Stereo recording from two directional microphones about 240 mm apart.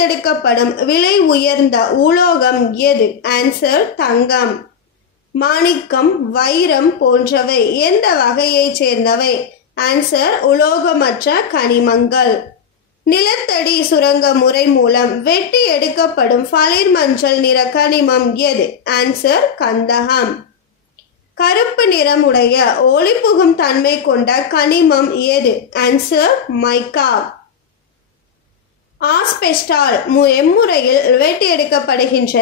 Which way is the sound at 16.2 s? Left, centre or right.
Left.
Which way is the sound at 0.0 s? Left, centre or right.
Left.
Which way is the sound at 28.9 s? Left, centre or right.
Left.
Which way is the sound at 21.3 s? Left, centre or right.
Left.